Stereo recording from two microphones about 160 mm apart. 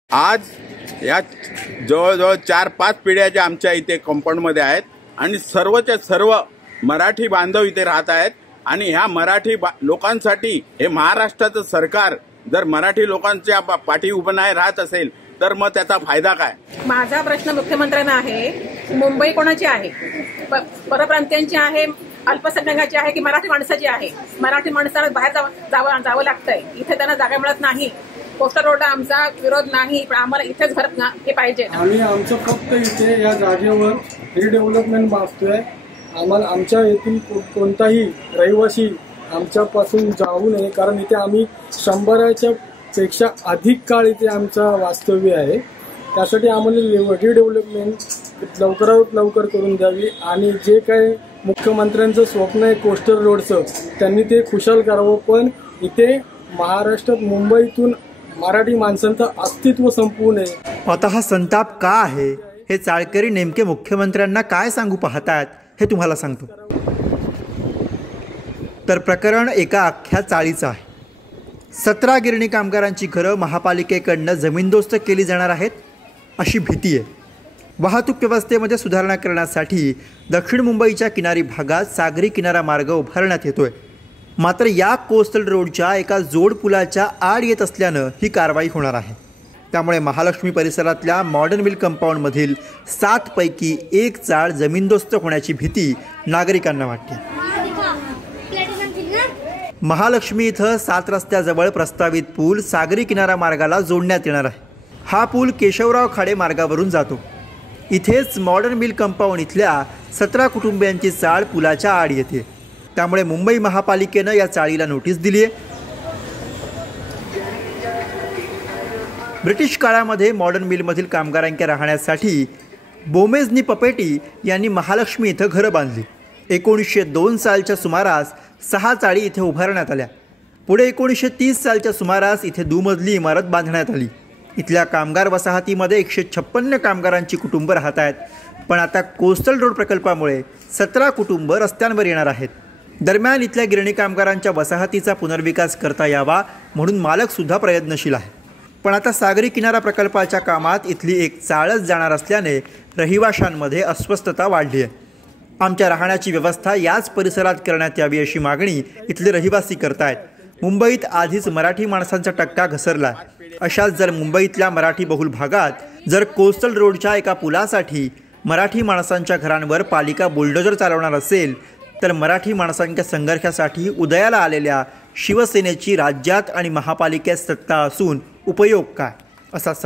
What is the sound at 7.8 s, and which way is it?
A man's voice, 10° right (ahead or behind).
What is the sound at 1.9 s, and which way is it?
A man's voice, centre (ahead or behind).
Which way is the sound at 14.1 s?
25° right (ahead or behind).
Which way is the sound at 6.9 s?
20° right (ahead or behind).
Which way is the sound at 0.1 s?
5° left (ahead or behind).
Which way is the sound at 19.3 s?
10° left (ahead or behind).